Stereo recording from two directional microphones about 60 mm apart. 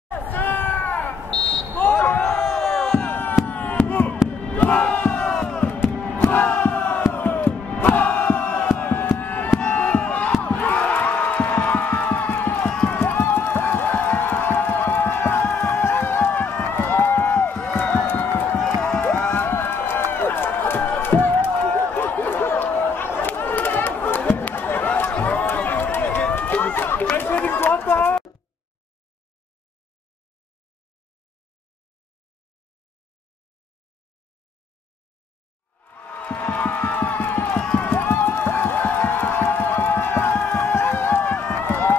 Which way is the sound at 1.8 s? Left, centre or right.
Left.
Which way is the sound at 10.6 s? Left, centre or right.
Left.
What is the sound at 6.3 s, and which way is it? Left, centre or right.
Battle cry, left.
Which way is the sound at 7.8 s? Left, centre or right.
Left.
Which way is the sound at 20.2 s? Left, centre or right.
Left.